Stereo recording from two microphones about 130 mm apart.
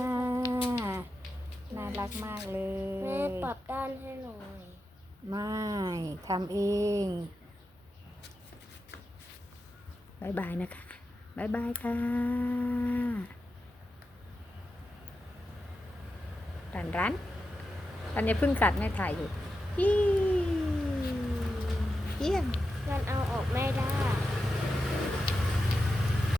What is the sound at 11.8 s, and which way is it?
Humming, 10° left (ahead or behind).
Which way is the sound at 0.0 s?
20° right (ahead or behind).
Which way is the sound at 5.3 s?
30° right (ahead or behind).